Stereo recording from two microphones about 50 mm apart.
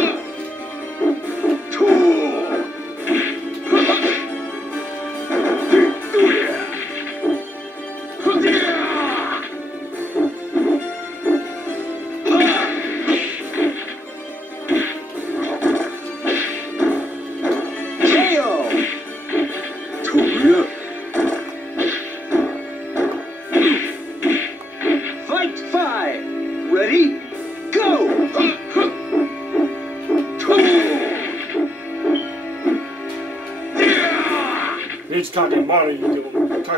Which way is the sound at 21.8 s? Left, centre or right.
Right.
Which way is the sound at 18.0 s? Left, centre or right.
Right.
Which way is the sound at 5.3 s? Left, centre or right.
Right.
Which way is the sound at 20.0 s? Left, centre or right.
Right.